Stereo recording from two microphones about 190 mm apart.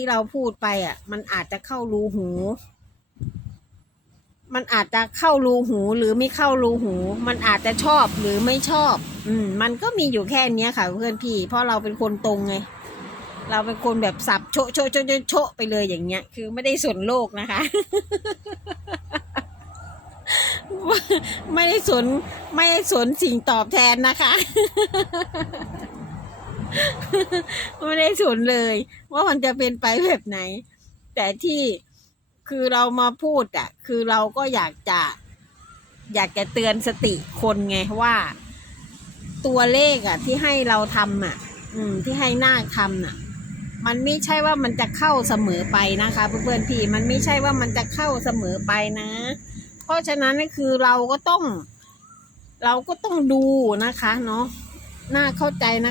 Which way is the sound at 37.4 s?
Centre (ahead or behind).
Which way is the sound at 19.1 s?
10° left (ahead or behind).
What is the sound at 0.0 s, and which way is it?
Speech, 20° left (ahead or behind).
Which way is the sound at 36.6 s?
5° right (ahead or behind).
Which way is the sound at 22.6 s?
15° left (ahead or behind).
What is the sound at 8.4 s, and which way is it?
Speech, 20° left (ahead or behind).